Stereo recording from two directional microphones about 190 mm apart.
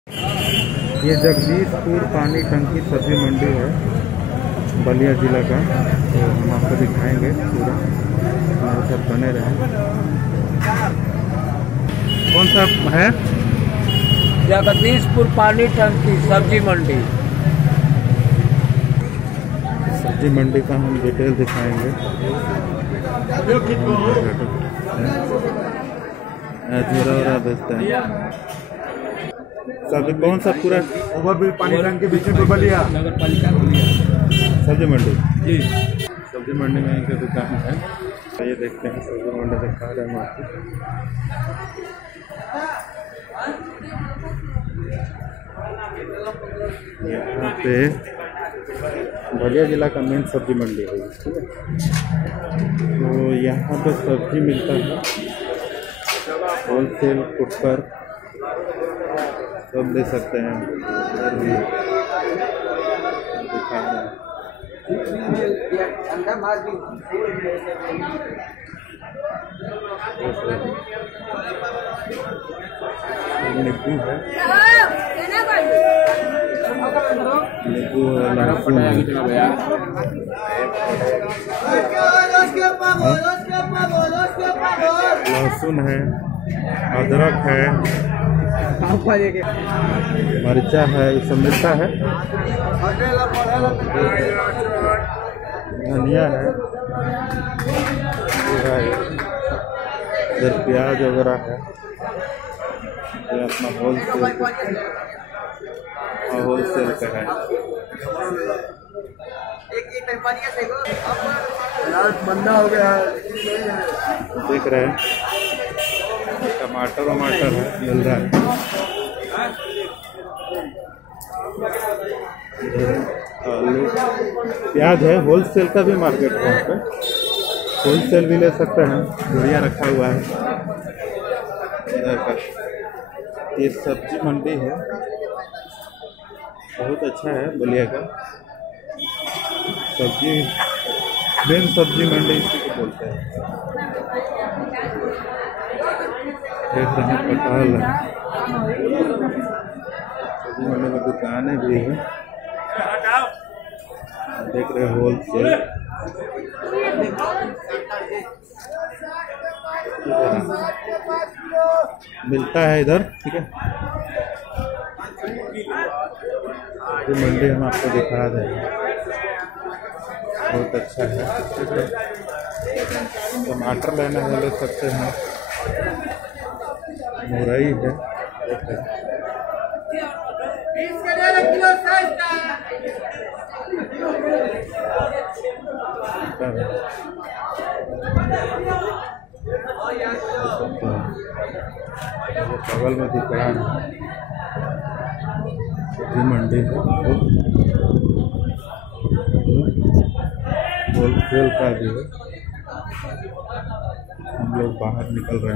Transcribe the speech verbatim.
ये जगदीशपुर पानी टंकी सब्जी मंडी है बलिया जिला का, तो हम आपको दिखाएंगे पूरा, हमारे साथ बने रहें। कौन सा है? जगदीशपुर पानी टंकी सब्जी मंडी। सब्जी मंडी का हम डिटेल दिखाएंगे। झोरा वोरा बेचते हैं सब्जी। कौन सा पूरा ओवरब्रिज पानी टंकी बीच में बलिया नगर पालिका सब्जी मंडी जी। सब्जी मंडी में इनका दुकान है, ये देखते हैं सब्जी मंडी दिखा रहे हैं आपको। यहाँ पे बलिया जिला का मेन सब्जी मंडी है, ठीक है। तो यहाँ पे सब्जी मिलता है होलसेल, फुटकर सब ले सकते हैं। दिखा रहे हैं नींबू है, नींबू लहसुन लहसुन है, अदरक है, मर्चा है, ये सब मिलता है। धनिया है, इधर प्याज वगैरह है। ये अपना होलसेल होलसेल का है। बंदा हो गया देख रहे हैं, टमाटर वमाटर है मिल रहा है। आलू प्याज है, होलसेल का भी मार्केट है यहाँ पे, होलसेल भी ले सकते हैं। बढ़िया रखा हुआ है इधर का। ये सब्जी मंडी है, बहुत अच्छा है बलिया का सब्जी, मेन सब्जी मंडी इसी को बोलते हैं। देख रहे हैं पताल है, सब्जी मंडी में दुकानें भी है, देख रहे हैं होलसेल। मिलता है इधर, ठीक है। सब्जी मंडी हम आपको दिखा दें, बहुत अच्छा है। टमाटर लेना है ले सकते हैं, मुरई है, बगल में दुकान सब्जी मंडी है, होलसेल का भी है। हम लोग बाहर निकल रहे हैं।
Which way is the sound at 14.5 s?
20° right (ahead or behind).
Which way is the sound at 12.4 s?
5° left (ahead or behind).